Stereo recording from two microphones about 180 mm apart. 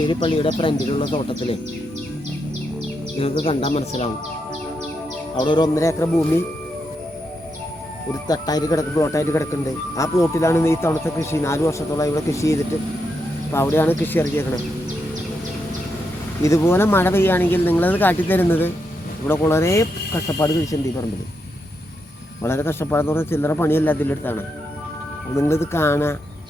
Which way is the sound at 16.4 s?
15° left (ahead or behind).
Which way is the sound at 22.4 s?
15° left (ahead or behind).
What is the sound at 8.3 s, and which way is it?
Speech, 20° left (ahead or behind).